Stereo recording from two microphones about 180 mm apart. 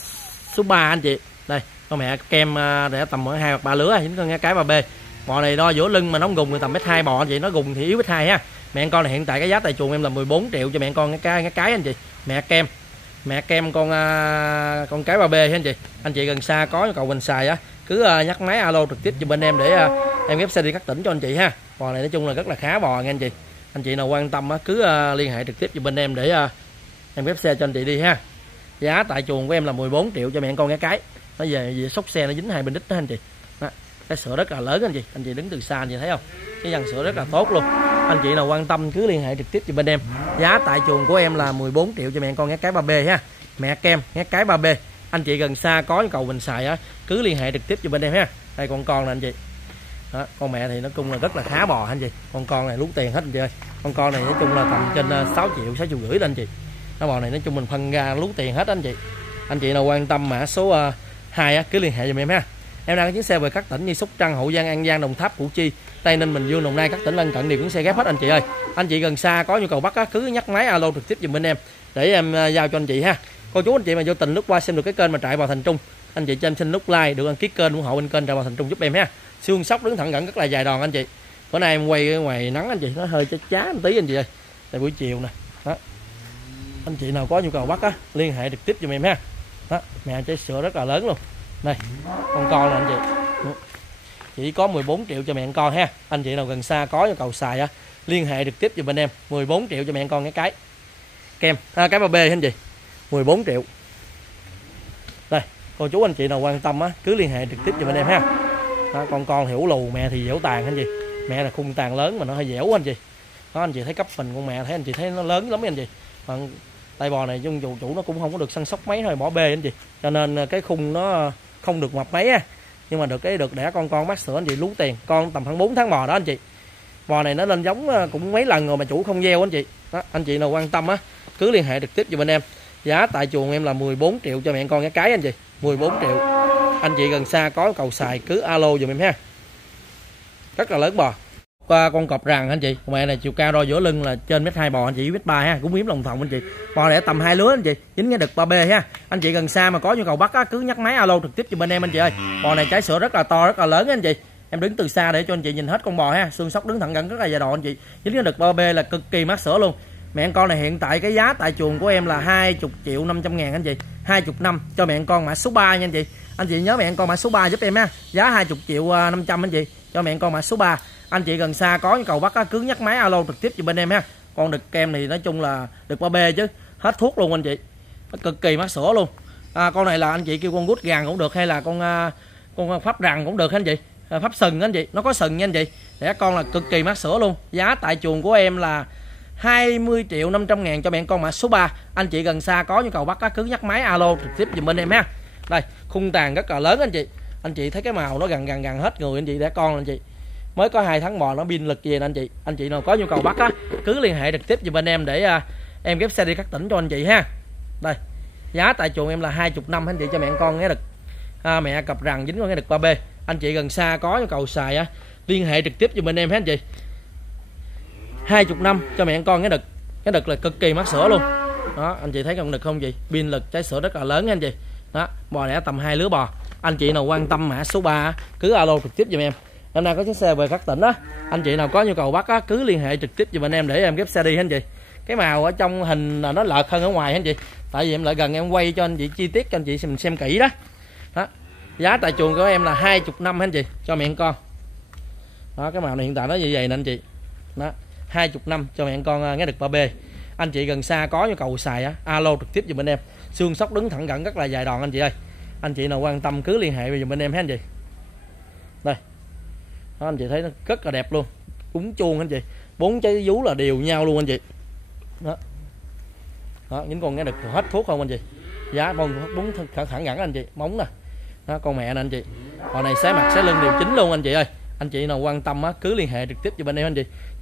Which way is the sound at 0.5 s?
10° left (ahead or behind).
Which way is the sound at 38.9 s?
5° left (ahead or behind).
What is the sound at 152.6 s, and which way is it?
Speech, 10° left (ahead or behind).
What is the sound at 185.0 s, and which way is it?
A man's voice, centre (ahead or behind).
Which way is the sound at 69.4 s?
5° left (ahead or behind).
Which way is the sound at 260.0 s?
5° right (ahead or behind).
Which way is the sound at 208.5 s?
5° right (ahead or behind).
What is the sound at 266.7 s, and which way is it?
A man's voice, 10° left (ahead or behind).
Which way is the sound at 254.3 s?
5° right (ahead or behind).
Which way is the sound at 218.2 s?
10° left (ahead or behind).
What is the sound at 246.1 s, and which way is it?
A man's voice, 10° left (ahead or behind).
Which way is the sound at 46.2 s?
Centre (ahead or behind).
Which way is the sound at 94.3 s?
Centre (ahead or behind).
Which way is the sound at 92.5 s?
5° right (ahead or behind).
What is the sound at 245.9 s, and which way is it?
A man's voice, 30° left (ahead or behind).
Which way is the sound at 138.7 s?
5° right (ahead or behind).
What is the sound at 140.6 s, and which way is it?
Speech, 5° right (ahead or behind).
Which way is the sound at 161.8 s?
10° left (ahead or behind).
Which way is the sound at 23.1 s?
10° left (ahead or behind).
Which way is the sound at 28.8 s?
Centre (ahead or behind).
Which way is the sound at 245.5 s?
15° left (ahead or behind).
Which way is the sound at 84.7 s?
Centre (ahead or behind).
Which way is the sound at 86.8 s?
10° right (ahead or behind).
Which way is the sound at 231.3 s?
Centre (ahead or behind).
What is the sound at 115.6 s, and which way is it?
A man's voice, centre (ahead or behind).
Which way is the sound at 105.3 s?
10° right (ahead or behind).